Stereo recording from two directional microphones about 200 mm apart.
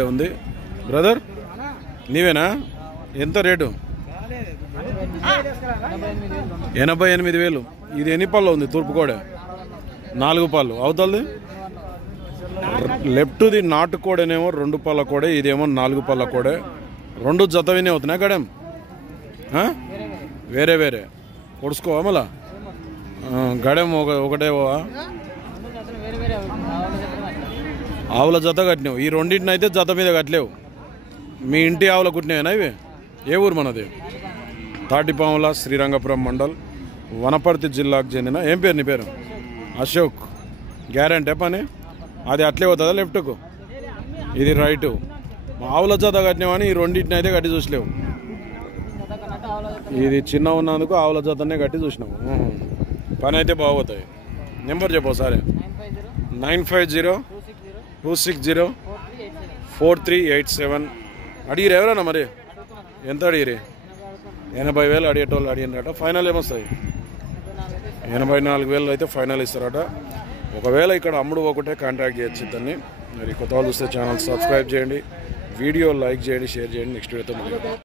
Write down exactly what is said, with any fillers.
ఉంది బ్రదర్ నీవేనా ఎంత రేటు ఎనభై ఎనిమిది వేలు ఇది ఎన్ని పళ్ళు ఉంది తూర్పు కోడ నాలుగు పళ్ళు అవతలది లెఫ్ట్ది నాటు కోడనేమో రెండు పళ్ళ కోడే ఇదేమో నాలుగు పళ్ళ కోడే రెండు జత వినే అవుతున్నాయి కడేం వేరే వేరే పొడుచుకోవా మళ్ళా గడెం ఒక ఒకటే ఆవుల జత కట్టినావు ఈ రెండింటిని అయితే జత మీద కట్టలేవు మీ ఇంటి ఆవుల కుట్టినాయేనా ఇవి ఏ ఊరు మనది తాటిపాముల శ్రీరంగపురం మండల్ వనపర్తి జిల్లాకు చెందిన ఏం పేరు నీ పేరు అశోక్ గ్యారెంటీ పని అది అట్లే అవుతుందా లెఫ్ట్కు ఇది రైటు ఆవుల జత కట్టినావని ఈ రెండింటిని అయితే కట్టి చూసలేవు ఇది చిన్న ఉన్నందుకు ఆవుల జతనే కట్టి చూసినావు పని అయితే బాగుతాయి నెంబర్ చెప్పు సరే nine five zero two six zero four three eight seven అడిగిరు ఎవరన్నా మరి ఎంత అడిగిరి ఎనభై వేలు అడిగేటోళ్ళు అడిగినరట ఫైనల్ ఏమొస్తాయి ఎనభై నాలుగు వేలు అయితే ఫైనల్ ఇస్తారట ఒకవేళ ఇక్కడ అమ్ముడు ఒకటే కాంటాక్ట్ చేయొచ్చు ఇద్దరిని మరి కొత్త వాళ్ళు చూస్తే ఛానల్ సబ్స్క్రైబ్ చేయండి వీడియో లైక్ చేయండి షేర్ చేయండి నెక్స్ట్ వీడియోతో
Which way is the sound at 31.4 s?
Centre (ahead or behind).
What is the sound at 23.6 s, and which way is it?
A man's voice, 5° right (ahead or behind).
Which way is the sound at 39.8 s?
10° right (ahead or behind).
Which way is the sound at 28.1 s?
5° right (ahead or behind).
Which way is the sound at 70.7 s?
10° right (ahead or behind).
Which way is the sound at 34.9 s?
10° right (ahead or behind).